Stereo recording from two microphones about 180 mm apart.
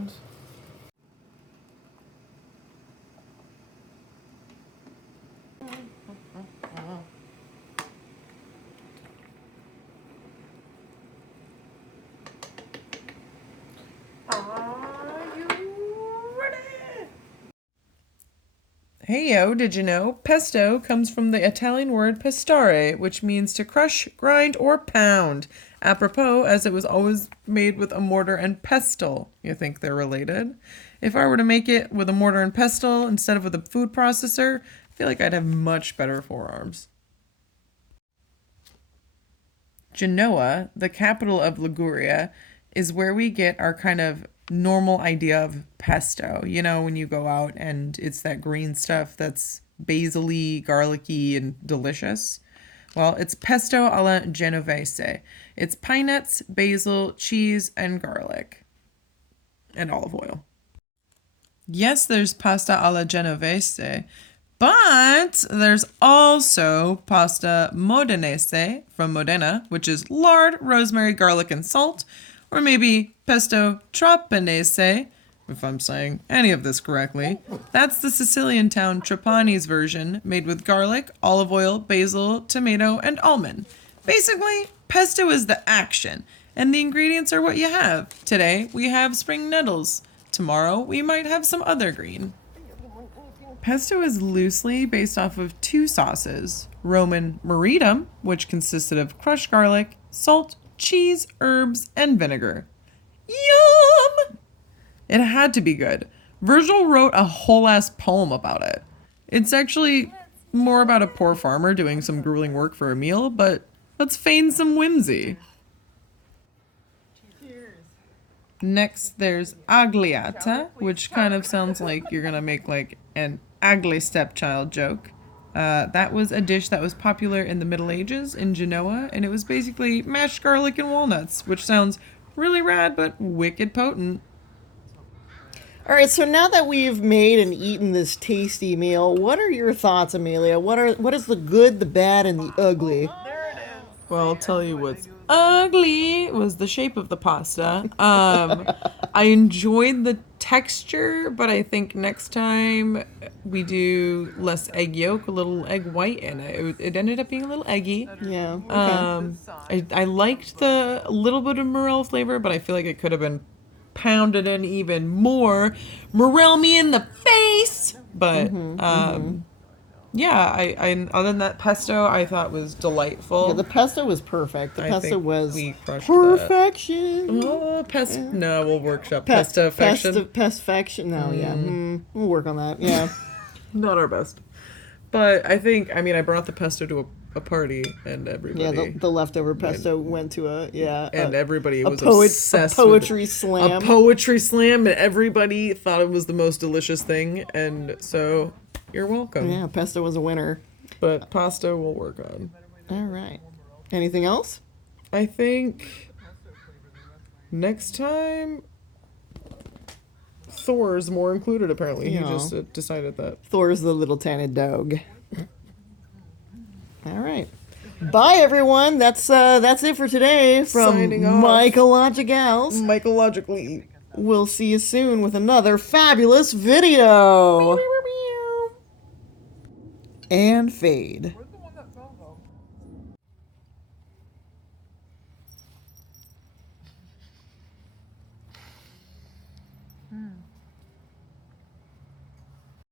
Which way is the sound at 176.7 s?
35° left (ahead or behind).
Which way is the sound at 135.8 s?
45° left (ahead or behind).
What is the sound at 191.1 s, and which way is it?
Speech, 55° left (ahead or behind).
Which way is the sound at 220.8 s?
50° left (ahead or behind).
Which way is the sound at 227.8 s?
30° right (ahead or behind).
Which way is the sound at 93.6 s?
50° left (ahead or behind).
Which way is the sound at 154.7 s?
30° left (ahead or behind).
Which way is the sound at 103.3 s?
45° left (ahead or behind).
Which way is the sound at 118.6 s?
45° left (ahead or behind).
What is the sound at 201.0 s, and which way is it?
Speech, 60° left (ahead or behind).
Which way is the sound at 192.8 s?
45° left (ahead or behind).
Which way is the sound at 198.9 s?
50° left (ahead or behind).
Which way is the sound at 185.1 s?
55° left (ahead or behind).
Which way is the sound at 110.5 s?
50° left (ahead or behind).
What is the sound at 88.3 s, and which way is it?
Speech, 40° left (ahead or behind).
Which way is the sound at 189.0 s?
35° left (ahead or behind).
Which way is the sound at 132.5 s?
45° left (ahead or behind).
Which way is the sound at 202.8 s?
45° left (ahead or behind).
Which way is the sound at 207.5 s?
60° left (ahead or behind).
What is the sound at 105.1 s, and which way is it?
Speech, 50° left (ahead or behind).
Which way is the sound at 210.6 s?
55° left (ahead or behind).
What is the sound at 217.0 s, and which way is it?
Speech, 50° left (ahead or behind).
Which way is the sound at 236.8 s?
Centre (ahead or behind).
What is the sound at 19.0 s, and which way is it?
Speech, 50° left (ahead or behind).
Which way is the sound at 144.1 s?
35° left (ahead or behind).